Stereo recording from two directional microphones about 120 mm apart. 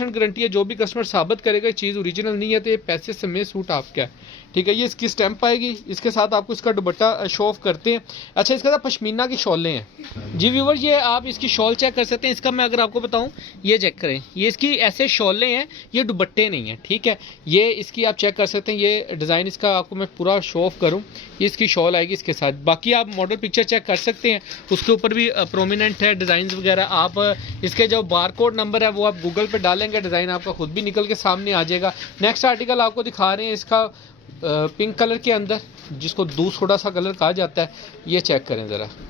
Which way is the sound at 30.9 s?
25° left (ahead or behind).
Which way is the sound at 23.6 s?
45° left (ahead or behind).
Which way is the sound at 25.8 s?
80° left.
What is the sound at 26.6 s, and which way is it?
Speech, 30° left (ahead or behind).